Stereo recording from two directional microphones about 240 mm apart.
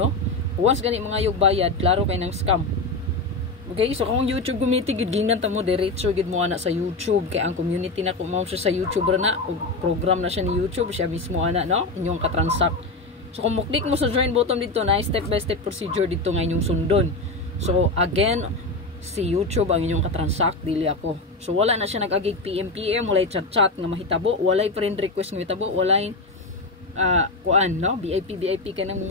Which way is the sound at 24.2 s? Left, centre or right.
Right.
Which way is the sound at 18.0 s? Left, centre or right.
Right.